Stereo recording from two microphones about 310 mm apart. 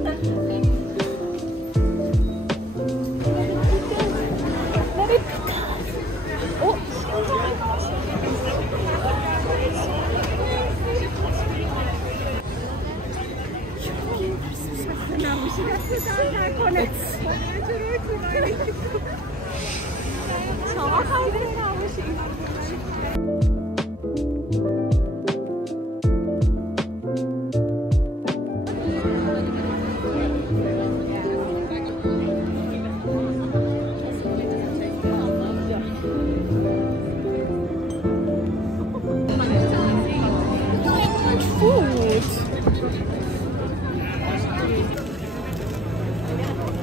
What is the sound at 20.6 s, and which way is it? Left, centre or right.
Hubbub, centre.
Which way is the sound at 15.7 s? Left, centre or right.
Right.